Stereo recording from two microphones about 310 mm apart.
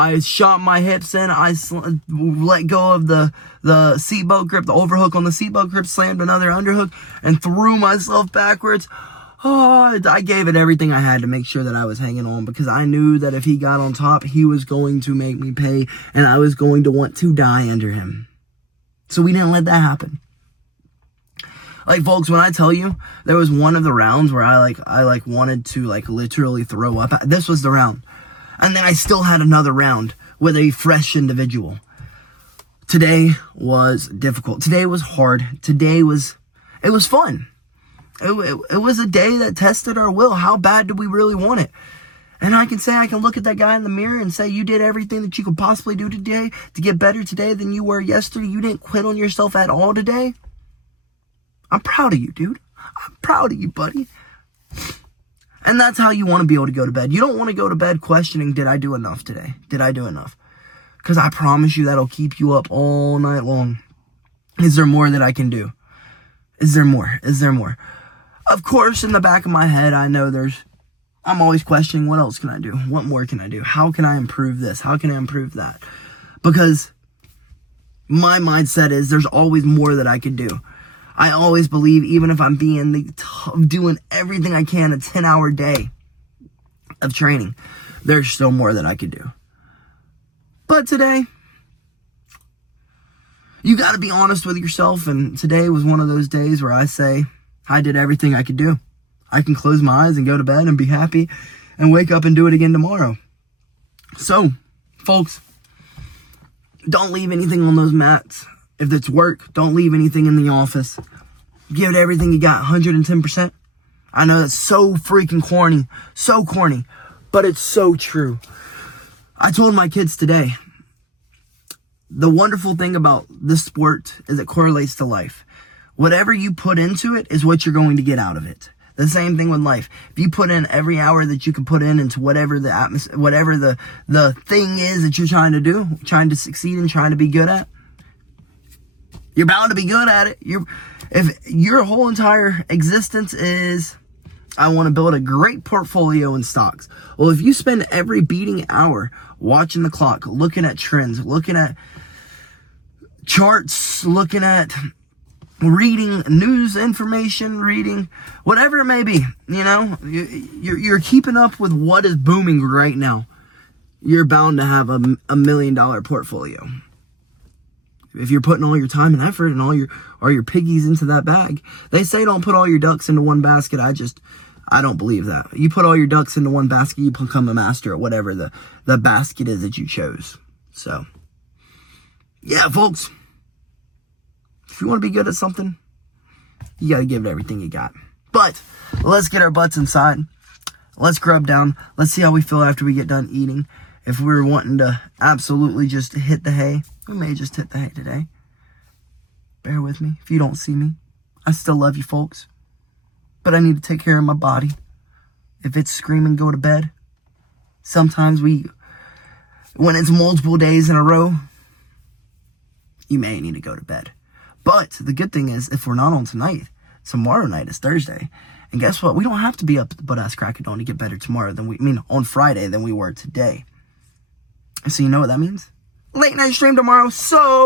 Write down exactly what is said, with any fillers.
I shot my hips in. I let go of the, the seatbelt grip, the overhook on the seatbelt grip, slammed another underhook, and threw myself backwards. Oh, I gave it everything I had to make sure that I was hanging on, because I knew that if he got on top, he was going to make me pay, and I was going to want to die under him. So we didn't let that happen. Like, folks, when I tell you, there was one of the rounds where I, like, I, like, wanted to, like, literally throw up. This was the round. And then I still had another round with a fresh individual. Today was difficult. Today was hard. Today was, it was fun. It, it, it was a day that tested our will. How bad do we really want it? And I can say, I can look at that guy in the mirror and say, you did everything that you could possibly do today to get better today than you were yesterday. You didn't quit on yourself at all today. I'm proud of you, dude. I'm proud of you, buddy. And that's how you want to be able to go to bed. You don't want to go to bed questioning, did I do enough today? Did I do enough? Because I promise you that'll keep you up all night long. Is there more that I can do? Is there more? Is there more? Of course, in the back of my head, I know there's, I'm always questioning, what else can I do? What more can I do? How can I improve this? How can I improve that? Because my mindset is there's always more that I could do. I always believe, even if I'm being the t- doing everything I can, a ten hour day of training, there's still more that I could do. But today, you got to be honest with yourself. And today was one of those days where I say, I did everything I could do. I can close my eyes and go to bed and be happy and wake up and do it again tomorrow. So, folks, don't leave anything on those mats. If it's work, don't leave anything in the office. Give it everything you got, one hundred ten percent. I know that's so freaking corny, so corny, but it's so true. I told my kids today, the wonderful thing about this sport is it correlates to life. Whatever you put into it is what you're going to get out of it. The same thing with life. If you put in every hour that you can put in into whatever the atmosphere, whatever the, the thing is that you're trying to do, trying to succeed and trying to be good at, you're bound to be good at it. You're, if your whole entire existence is, I want to build a great portfolio in stocks. Well, if you spend every beating hour watching the clock, looking at trends, looking at charts, looking at reading news information, reading whatever it may be, you know, you're, you're keeping up with what is booming right now, you're bound to have a, a million dollar portfolio. If you're putting all your time and effort and all your all your piggies into that bag. They say don't put all your ducks into one basket. I just, I don't believe that. You put all your ducks into one basket, you become a master at whatever the, the basket is that you chose. So, yeah, folks. If you want to be good at something, you got to give it everything you got. But let's get our butts inside. Let's grub down. Let's see how we feel after we get done eating. If we were wanting to absolutely just hit the hay, we may just hit the hay today. Bear with me if you don't see me. I still love you, folks. But I need to take care of my body. If it's screaming, go to bed. Sometimes we, when it's multiple days in a row, you may need to go to bed. But the good thing is, if we're not on tonight, tomorrow night is Thursday. And guess what? We don't have to be up butt ass crack of dawn to get better tomorrow than we, I mean, on Friday than we were today. So you know what that means? Late night stream tomorrow. So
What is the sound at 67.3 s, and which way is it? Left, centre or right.
Speech, left.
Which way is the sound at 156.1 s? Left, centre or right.
Left.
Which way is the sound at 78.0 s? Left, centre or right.
Left.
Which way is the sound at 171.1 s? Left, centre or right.
Left.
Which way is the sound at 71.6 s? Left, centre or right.
Left.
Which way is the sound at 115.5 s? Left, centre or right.
Left.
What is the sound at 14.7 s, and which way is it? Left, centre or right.
Speech, left.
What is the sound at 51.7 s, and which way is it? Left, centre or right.
Speech, left.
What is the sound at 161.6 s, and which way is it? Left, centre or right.
Speech, left.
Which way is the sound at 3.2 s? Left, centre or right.
Left.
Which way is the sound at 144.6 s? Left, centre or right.
Left.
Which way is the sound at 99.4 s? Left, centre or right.
Left.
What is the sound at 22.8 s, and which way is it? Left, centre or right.
Speech, left.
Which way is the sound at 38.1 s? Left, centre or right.
Left.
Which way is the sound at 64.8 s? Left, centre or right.
Left.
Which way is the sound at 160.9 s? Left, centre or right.
Left.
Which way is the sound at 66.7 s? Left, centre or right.
Left.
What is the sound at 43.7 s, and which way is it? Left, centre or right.
Speech, left.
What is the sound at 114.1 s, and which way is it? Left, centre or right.
Speech, left.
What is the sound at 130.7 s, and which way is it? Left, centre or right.
Speech, left.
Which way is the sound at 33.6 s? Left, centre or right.
Left.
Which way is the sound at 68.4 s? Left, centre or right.
Left.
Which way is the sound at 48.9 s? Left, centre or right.
Left.